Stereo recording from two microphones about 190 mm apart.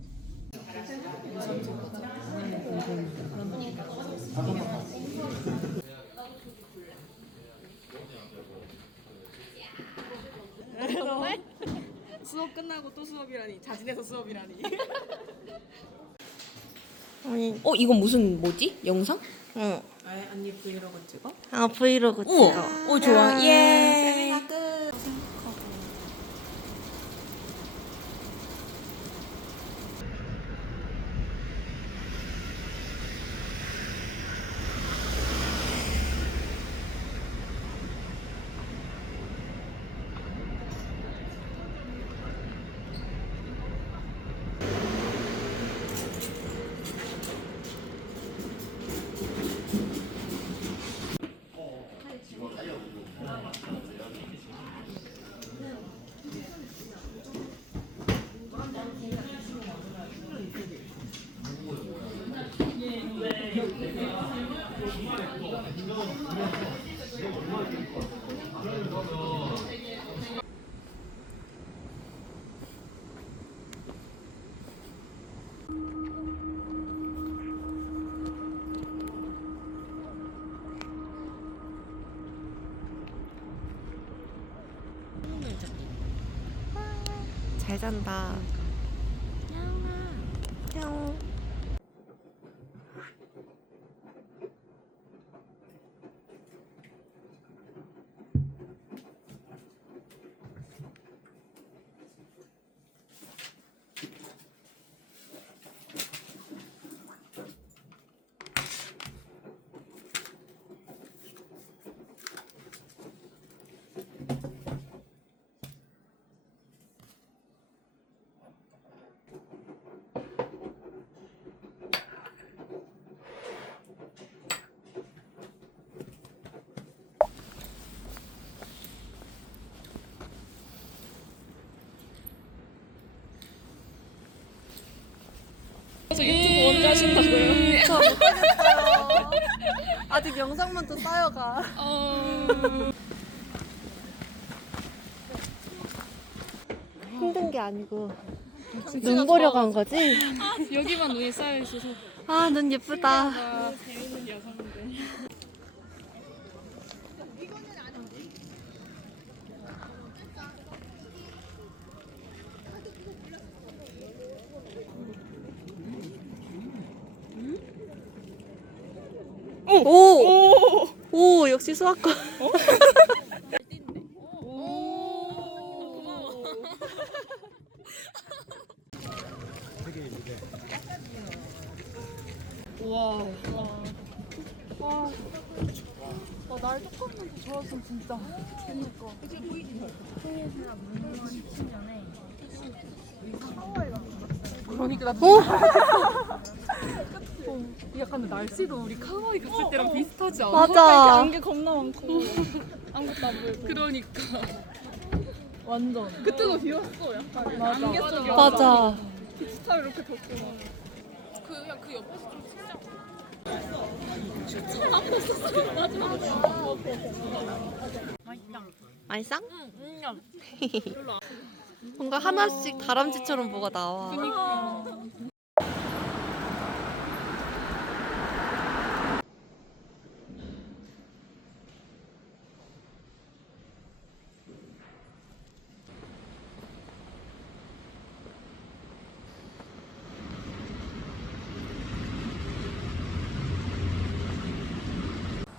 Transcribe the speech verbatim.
정말? 수업 끝나고 또 수업이라니. 자진해서 수업이라니. 아니. 어 이건 무슨 뭐지? 영상? 응. 아, 언니 브이로그 찍어? 아 브이로그 찍어. 오, 오 좋아. 아, 예. 세미나 끝. 잘 잔다. 야옹아. 야옹. 그래서 유튜브 언제 하신다고요? 저 못하겠어요. 아직 영상만 더 쌓여가. 어... 힘든 게 아니고 눈 보려고 한 거지? 아, 여기만 눈이 쌓여 있어서. 아, 눈 예쁘다. 재밌는 여성인데. 오! 오! 오! 역시 수학과. 어? 오! 고마워. 우와. 와. 와, 날 조금만 더 좋았으면 진짜. 그니까. 이게 보이지? 그래서 문 십칠 년에 사월에 갔어. 그러니까 나 어? 어, 약간 날씨도 우리 카와이 갔을 때랑 어, 비슷하지 않아? 맞아. 안개 겁나 많고 아무것도 안 보이고. 그러니까 완전 그때도 비 왔어. 약간 맞아. 안개 속이었어. 맞아. 비슷하게 이렇게 덥구나. 그 그냥 그 옆에서 좀 진짜 잘 안 됐었어. 맞아 맞아. 맛있다. 맛있어? 응, 응. 뭔가 하나씩 다람쥐처럼 뭐가 나와. 그니까.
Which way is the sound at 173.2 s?
50° right (ahead or behind).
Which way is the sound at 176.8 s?
15° left (ahead or behind).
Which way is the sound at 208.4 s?
35° right (ahead or behind).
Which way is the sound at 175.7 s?
55° right (ahead or behind).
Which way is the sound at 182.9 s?
35° right (ahead or behind).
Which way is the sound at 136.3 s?
30° right (ahead or behind).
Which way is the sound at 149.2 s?
5° left (ahead or behind).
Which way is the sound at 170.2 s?
45° right (ahead or behind).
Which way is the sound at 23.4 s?
55° left (ahead or behind).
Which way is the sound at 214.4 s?
65° left (ahead or behind).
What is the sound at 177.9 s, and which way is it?
Chuckle, 45° right (ahead or behind).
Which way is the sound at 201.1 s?
40° right (ahead or behind).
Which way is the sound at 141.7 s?
35° right (ahead or behind).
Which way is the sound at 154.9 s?
60° left (ahead or behind).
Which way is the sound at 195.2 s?
10° right (ahead or behind).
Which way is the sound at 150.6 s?
55° left (ahead or behind).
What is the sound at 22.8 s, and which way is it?
Speech, 65° left (ahead or behind).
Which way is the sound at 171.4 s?
5° left (ahead or behind).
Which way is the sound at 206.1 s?
70° right (ahead or behind).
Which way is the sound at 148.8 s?
25° left (ahead or behind).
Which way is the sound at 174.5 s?
20° right (ahead or behind).